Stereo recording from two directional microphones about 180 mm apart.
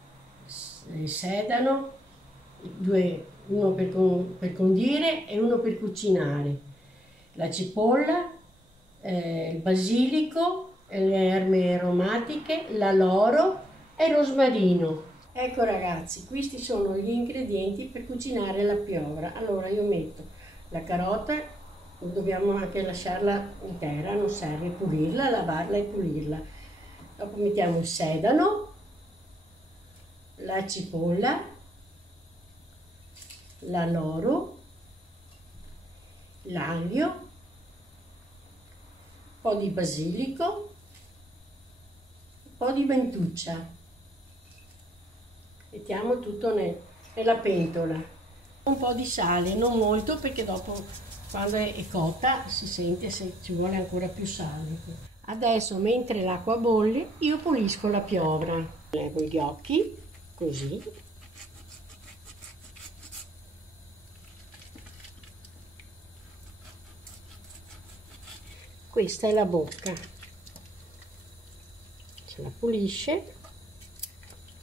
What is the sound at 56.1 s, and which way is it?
Speech, 35° right (ahead or behind).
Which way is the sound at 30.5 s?
15° right (ahead or behind).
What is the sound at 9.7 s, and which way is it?
A woman's voice, 5° right (ahead or behind).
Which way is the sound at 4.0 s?
Centre (ahead or behind).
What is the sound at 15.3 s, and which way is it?
A woman's voice, 15° right (ahead or behind).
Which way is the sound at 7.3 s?
5° right (ahead or behind).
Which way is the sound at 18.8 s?
15° right (ahead or behind).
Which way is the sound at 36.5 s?
15° right (ahead or behind).